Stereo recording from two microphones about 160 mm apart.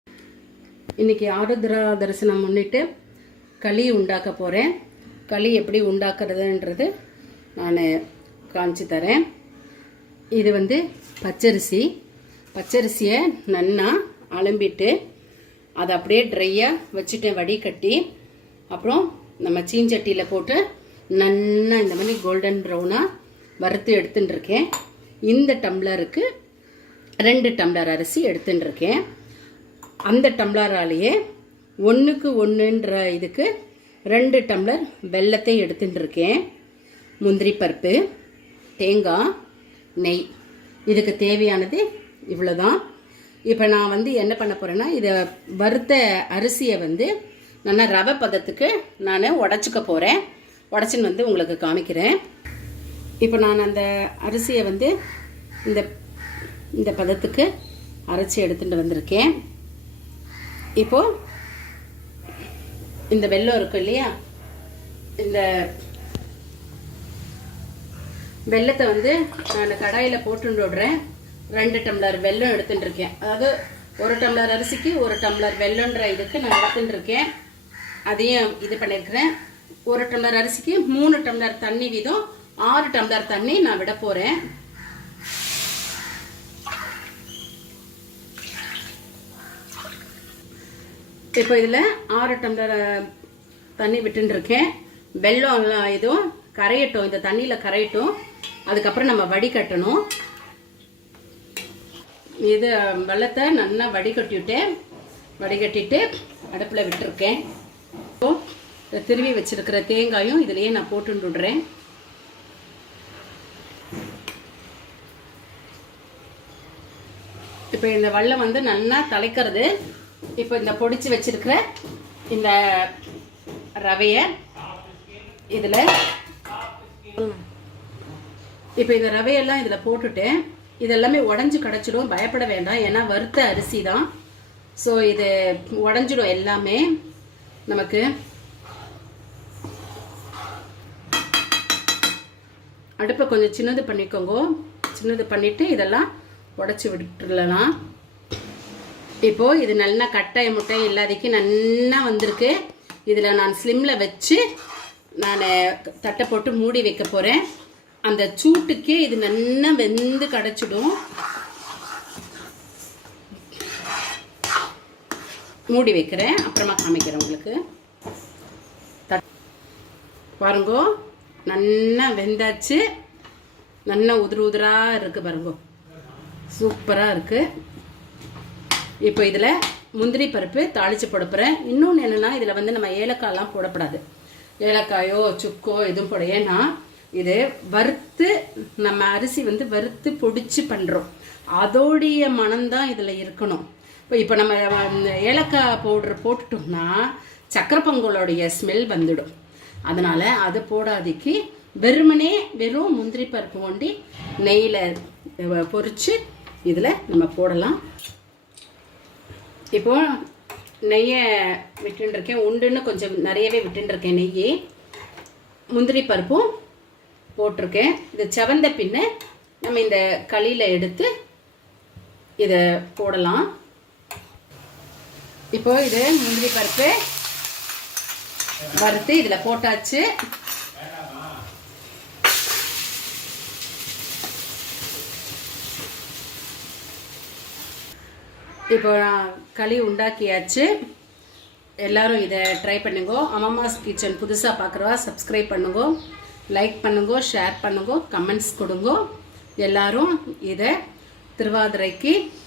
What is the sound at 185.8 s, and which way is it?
A woman's voice, 70° left (ahead or behind).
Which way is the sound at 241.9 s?
65° left (ahead or behind).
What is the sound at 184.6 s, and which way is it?
A woman's voice, 60° left (ahead or behind).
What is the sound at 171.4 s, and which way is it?
Speech, 55° left (ahead or behind).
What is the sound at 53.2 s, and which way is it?
A woman's voice, 65° left (ahead or behind).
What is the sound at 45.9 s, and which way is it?
A woman's voice, 60° left (ahead or behind).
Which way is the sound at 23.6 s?
50° left (ahead or behind).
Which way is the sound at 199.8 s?
70° left (ahead or behind).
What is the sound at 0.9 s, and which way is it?
A woman's voice, 65° left (ahead or behind).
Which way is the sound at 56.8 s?
55° left (ahead or behind).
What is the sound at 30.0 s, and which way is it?
Speech, 50° left (ahead or behind).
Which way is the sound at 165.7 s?
60° left (ahead or behind).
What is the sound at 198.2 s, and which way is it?
Speech, 70° left (ahead or behind).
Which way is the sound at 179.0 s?
65° left (ahead or behind).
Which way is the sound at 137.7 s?
70° left (ahead or behind).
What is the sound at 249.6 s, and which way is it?
Cutlery, 70° left (ahead or behind).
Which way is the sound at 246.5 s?
65° left (ahead or behind).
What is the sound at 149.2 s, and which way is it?
Speech, 80° left.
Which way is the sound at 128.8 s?
75° left (ahead or behind).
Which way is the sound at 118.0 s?
70° left (ahead or behind).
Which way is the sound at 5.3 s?
50° left (ahead or behind).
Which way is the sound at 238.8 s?
65° left (ahead or behind).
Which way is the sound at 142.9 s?
70° left (ahead or behind).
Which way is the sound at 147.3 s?
65° left (ahead or behind).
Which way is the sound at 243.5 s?
65° left (ahead or behind).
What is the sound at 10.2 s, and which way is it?
A woman's voice, 55° left (ahead or behind).